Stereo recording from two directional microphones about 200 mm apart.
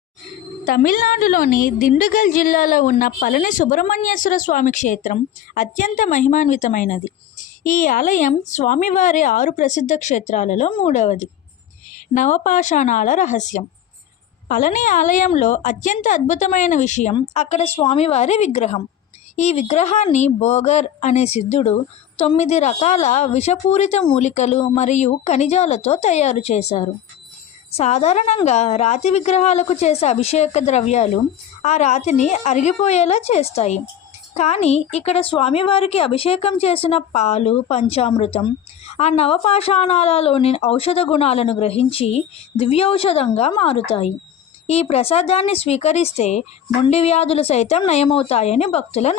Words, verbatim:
తమిళనాడులోని దిండుగల్ జిల్లాలో ఉన్న పళని సుబ్రహ్మణ్యేశ్వర స్వామి క్షేత్రం అత్యంత మహిమాన్వితమైనది. ఈ ఆలయం స్వామివారి ఆరు ప్రసిద్ధ క్షేత్రాలలో మూడవది. నవపాషాణాల రహస్యం. పళని ఆలయంలో అత్యంత అద్భుతమైన విషయం అక్కడ స్వామివారి విగ్రహం. ఈ విగ్రహాన్ని భోగర్ అనే సిద్ధుడు తొమ్మిది రకాల విషపూరిత మూలికలు మరియు ఖనిజాలతో తయారు చేశారు. సాధారణంగా రాతి విగ్రహాలకు చేసే అభిషేక ద్రవ్యాలు ఆ రాతిని అరిగిపోయేలా చేస్తాయి. కానీ ఇక్కడ స్వామివారికి అభిషేకం చేసిన పాలు, పంచామృతం ఆ నవపాషాణాలలోని ఔషధ గుణాలను గ్రహించి దివ్యౌషధంగా మారుతాయి. ఈ ప్రసాదాన్ని స్వీకరిస్తే మొండి వ్యాధులు సైతం నయమవుతాయని భక్తుల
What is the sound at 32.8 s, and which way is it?
A woman's voice, 35° left (ahead or behind).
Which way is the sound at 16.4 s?
40° left (ahead or behind).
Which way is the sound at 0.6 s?
45° left (ahead or behind).